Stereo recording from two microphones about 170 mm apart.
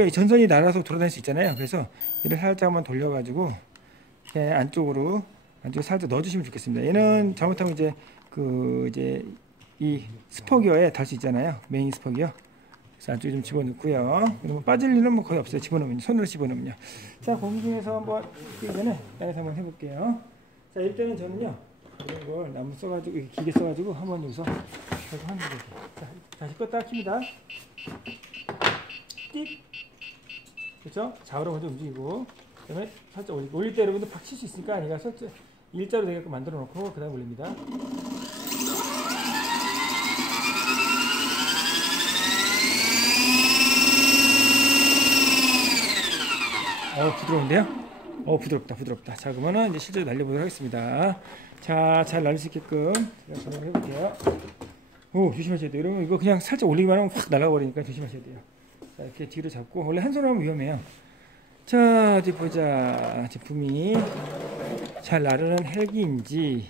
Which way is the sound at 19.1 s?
40° right (ahead or behind).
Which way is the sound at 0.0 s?
75° right (ahead or behind).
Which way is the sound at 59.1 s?
65° right (ahead or behind).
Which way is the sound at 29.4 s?
30° right (ahead or behind).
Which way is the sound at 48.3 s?
60° right (ahead or behind).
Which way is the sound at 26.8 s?
5° right (ahead or behind).